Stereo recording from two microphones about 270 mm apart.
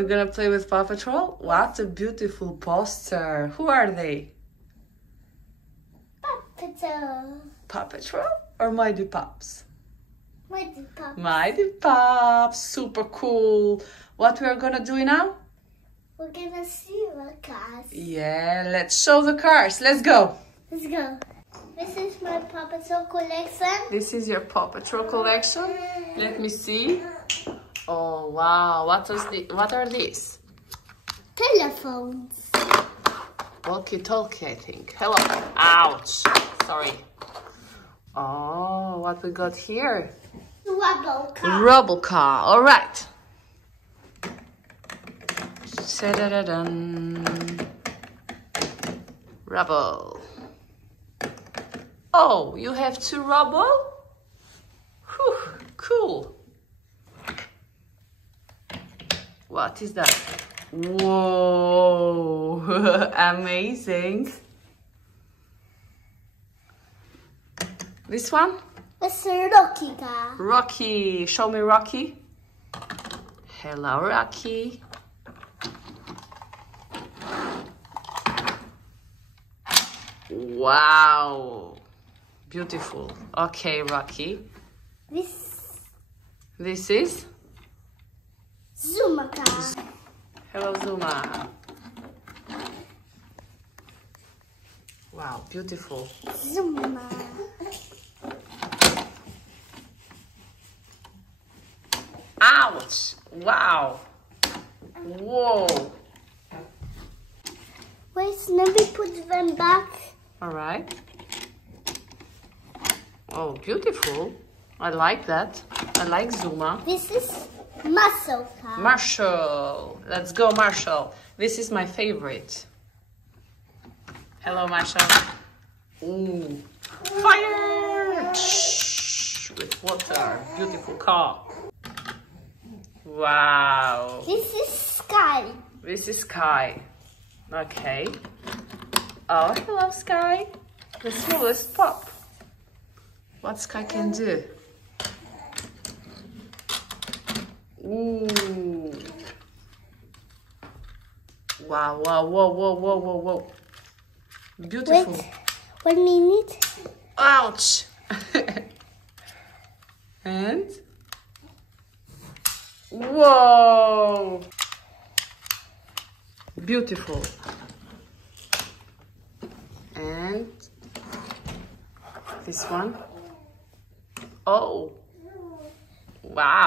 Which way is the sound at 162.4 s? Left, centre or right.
Centre.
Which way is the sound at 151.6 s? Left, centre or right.
Centre.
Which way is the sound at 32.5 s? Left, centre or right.
Centre.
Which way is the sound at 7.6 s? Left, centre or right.
Centre.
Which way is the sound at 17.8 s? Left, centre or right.
Centre.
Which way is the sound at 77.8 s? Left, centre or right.
Centre.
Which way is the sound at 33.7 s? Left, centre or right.
Centre.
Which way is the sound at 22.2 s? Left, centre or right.
Centre.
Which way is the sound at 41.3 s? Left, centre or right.
Centre.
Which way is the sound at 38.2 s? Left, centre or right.
Centre.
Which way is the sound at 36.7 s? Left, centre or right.
Centre.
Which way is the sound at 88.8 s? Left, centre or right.
Centre.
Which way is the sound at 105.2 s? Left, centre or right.
Centre.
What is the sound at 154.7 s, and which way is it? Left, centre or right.
Speech, centre.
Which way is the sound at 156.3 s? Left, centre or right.
Left.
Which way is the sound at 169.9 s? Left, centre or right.
Centre.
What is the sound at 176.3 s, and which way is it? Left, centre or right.
Speech, centre.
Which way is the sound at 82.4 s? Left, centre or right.
Centre.